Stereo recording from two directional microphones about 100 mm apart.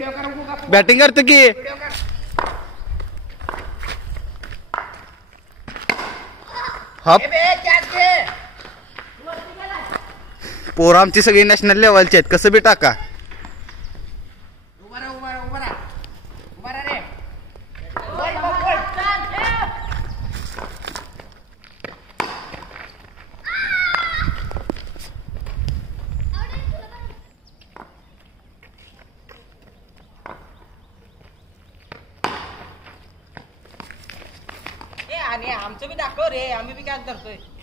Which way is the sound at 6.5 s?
5° left (ahead or behind).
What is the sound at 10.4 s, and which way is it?
Speech, 30° left (ahead or behind).